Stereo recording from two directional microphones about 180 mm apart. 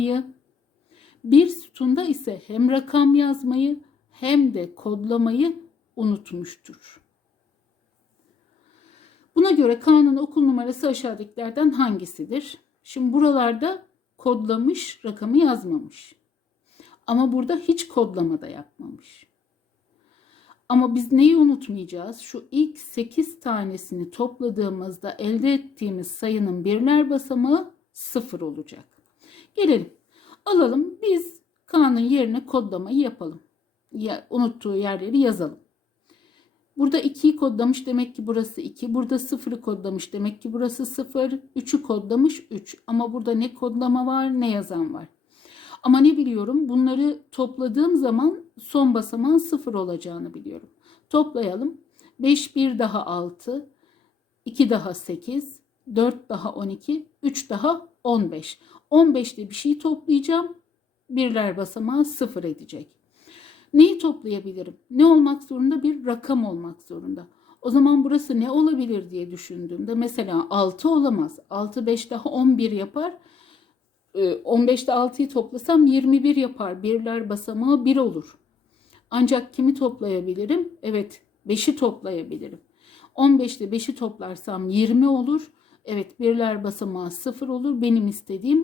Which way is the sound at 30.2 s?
30° left (ahead or behind).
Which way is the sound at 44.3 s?
25° left (ahead or behind).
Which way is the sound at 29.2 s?
30° left (ahead or behind).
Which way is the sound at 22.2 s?
35° left (ahead or behind).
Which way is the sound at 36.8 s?
25° left (ahead or behind).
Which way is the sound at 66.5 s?
30° left (ahead or behind).